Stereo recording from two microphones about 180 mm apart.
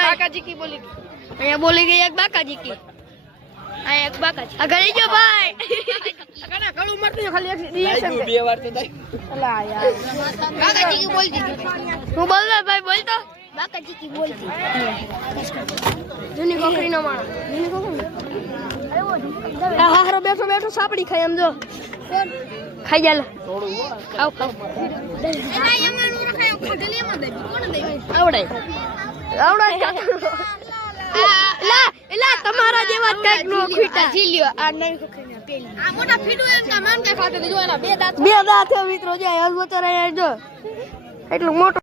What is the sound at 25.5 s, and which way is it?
Speech, 60° left (ahead or behind).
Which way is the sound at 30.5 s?
20° left (ahead or behind).